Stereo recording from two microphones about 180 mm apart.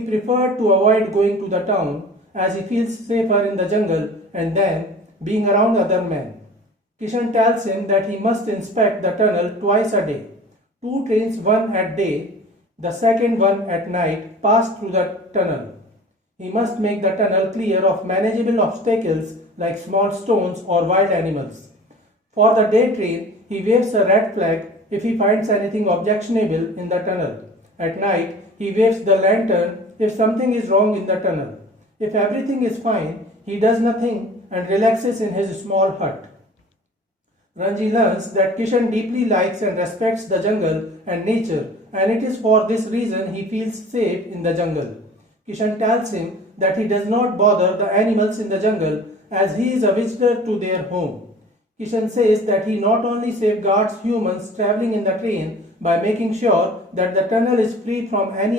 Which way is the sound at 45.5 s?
40° right (ahead or behind).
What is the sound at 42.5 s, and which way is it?
Speech, 40° right (ahead or behind).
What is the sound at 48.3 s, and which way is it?
Speech, 40° right (ahead or behind).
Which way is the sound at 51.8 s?
40° right (ahead or behind).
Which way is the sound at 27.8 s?
40° right (ahead or behind).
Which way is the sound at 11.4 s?
40° right (ahead or behind).